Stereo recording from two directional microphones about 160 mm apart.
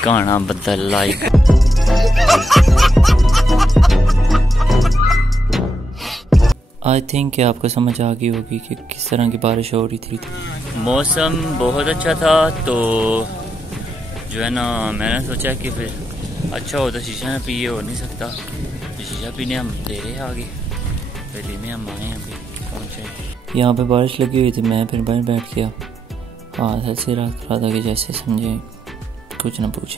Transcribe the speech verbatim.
गाना बदल like I think कि आपको समझ आ गई होगी कि किस तरह की बारिश हो रही थी। मौसम बहुत अच्छा था तो जो है ना मैंने सोचा कि फिर अच्छा हो तो शीशा ना पिए, हो नहीं सकता तो शीशा पीने हम दे रहे आगे पहले में हम आए अभी पहुँचे। यहाँ पे बारिश लगी हुई थी, मैं फिर बाहर बैठ गया। हाँ ऐसे रात खड़ा था कि जैसे समझे कुछ ना पूछे।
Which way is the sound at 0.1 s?
15° left (ahead or behind).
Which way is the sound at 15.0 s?
10° right (ahead or behind).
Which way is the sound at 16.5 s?
Centre (ahead or behind).